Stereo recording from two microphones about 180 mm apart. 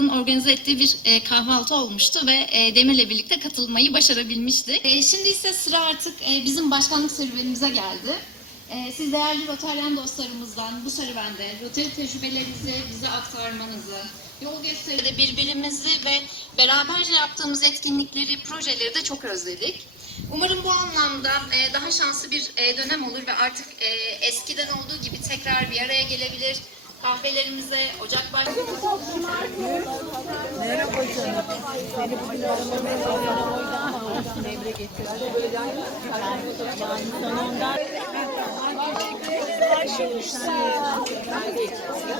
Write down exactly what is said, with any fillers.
organize ettiği bir e, kahvaltı olmuştu ve e, Demir'le birlikte katılmayı başarabilmiştik. E, şimdi ise sıra artık e, bizim başkanlık serüvenimize geldi. E, siz değerli Rotaryen dostlarımızdan bu serüvende Rotary tecrübelerinizi bize aktarmanızı, yol gösteride birbirimizi ve beraberce yaptığımız etkinlikleri, projeleri de çok özledik. Umarım bu anlamda e, daha şanslı bir e, dönem olur ve artık e, eskiden olduğu gibi tekrar bir araya gelebilir. Kahvelerimize, ocak başında... Merhaba canım. Seni bugün oradan Emre getirdi. Yani sonunda...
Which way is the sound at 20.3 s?
45° right (ahead or behind).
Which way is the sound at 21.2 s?
60° right (ahead or behind).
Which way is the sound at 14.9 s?
35° left (ahead or behind).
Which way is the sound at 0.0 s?
50° left (ahead or behind).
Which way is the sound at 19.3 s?
20° right (ahead or behind).